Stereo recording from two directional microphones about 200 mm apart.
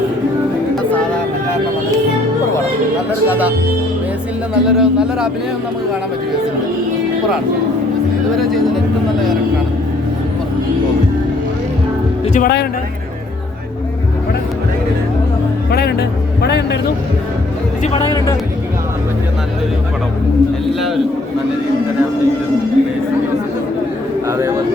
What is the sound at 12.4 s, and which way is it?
Speech, 55° left (ahead or behind).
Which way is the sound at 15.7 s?
55° left (ahead or behind).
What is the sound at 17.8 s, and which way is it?
Speech, 20° left (ahead or behind).